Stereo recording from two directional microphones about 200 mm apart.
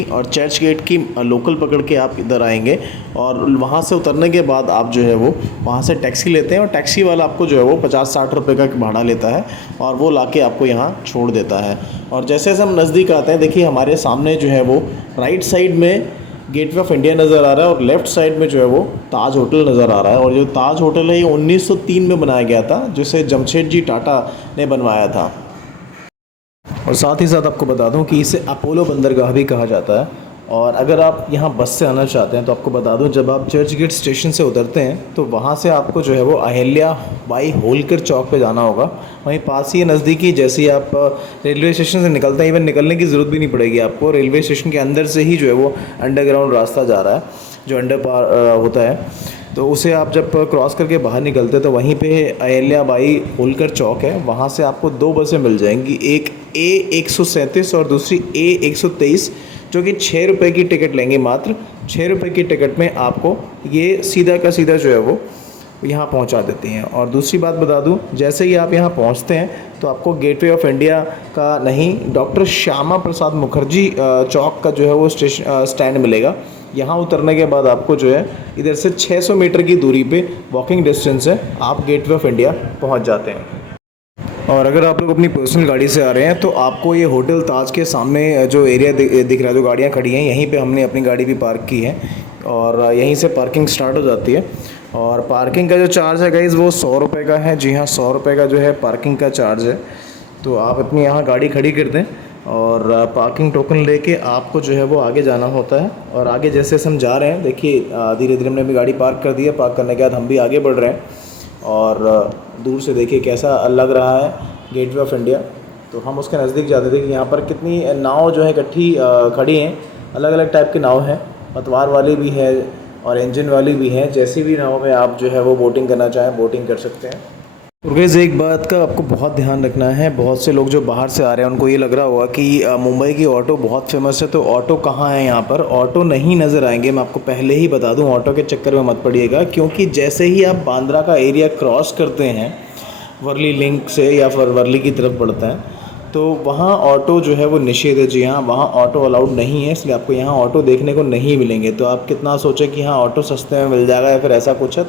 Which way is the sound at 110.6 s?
30° left (ahead or behind).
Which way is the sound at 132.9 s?
40° left (ahead or behind).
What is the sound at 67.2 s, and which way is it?
Speech, 45° left (ahead or behind).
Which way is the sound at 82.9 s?
5° left (ahead or behind).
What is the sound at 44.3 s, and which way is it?
Speech, 35° left (ahead or behind).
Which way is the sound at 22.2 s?
30° left (ahead or behind).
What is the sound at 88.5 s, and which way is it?
A man's voice, 40° left (ahead or behind).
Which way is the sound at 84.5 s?
45° left (ahead or behind).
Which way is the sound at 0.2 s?
35° left (ahead or behind).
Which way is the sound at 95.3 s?
55° left (ahead or behind).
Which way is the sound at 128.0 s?
40° left (ahead or behind).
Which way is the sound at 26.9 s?
55° left (ahead or behind).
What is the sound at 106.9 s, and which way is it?
Speech, 35° left (ahead or behind).